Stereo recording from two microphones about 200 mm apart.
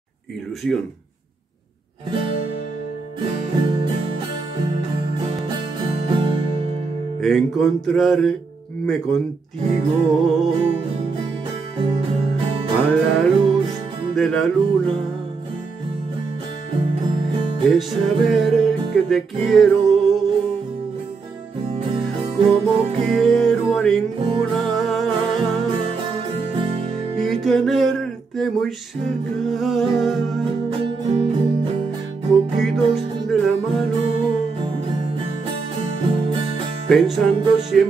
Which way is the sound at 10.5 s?
25° right (ahead or behind).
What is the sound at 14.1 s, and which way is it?
Music, centre (ahead or behind).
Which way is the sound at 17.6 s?
Centre (ahead or behind).